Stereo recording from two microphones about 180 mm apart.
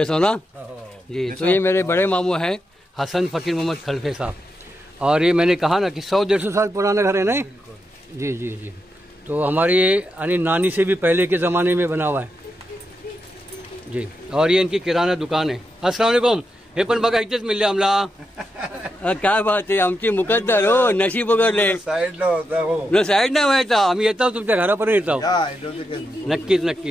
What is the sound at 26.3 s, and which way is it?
A man's voice, centre (ahead or behind).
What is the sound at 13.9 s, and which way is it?
A man's voice, 5° right (ahead or behind).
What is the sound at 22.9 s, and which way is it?
A man's voice, 5° left (ahead or behind).